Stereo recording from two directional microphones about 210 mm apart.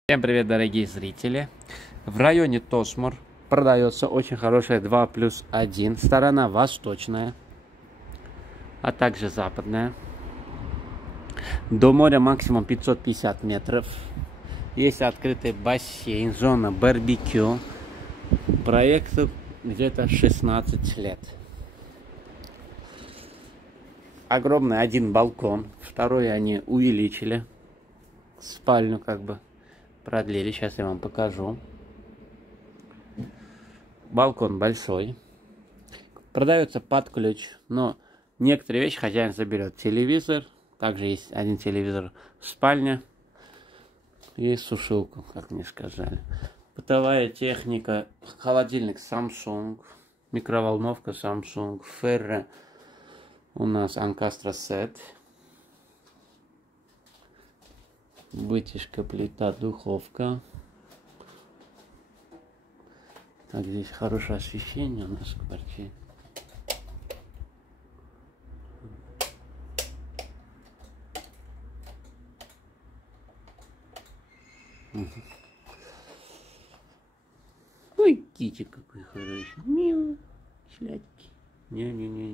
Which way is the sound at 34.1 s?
10° right (ahead or behind).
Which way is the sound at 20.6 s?
25° right (ahead or behind).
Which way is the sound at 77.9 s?
5° right (ahead or behind).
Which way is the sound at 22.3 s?
20° right (ahead or behind).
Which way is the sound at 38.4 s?
5° right (ahead or behind).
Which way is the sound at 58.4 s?
30° right (ahead or behind).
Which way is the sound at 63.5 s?
15° right (ahead or behind).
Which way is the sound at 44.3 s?
20° right (ahead or behind).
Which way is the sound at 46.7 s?
25° right (ahead or behind).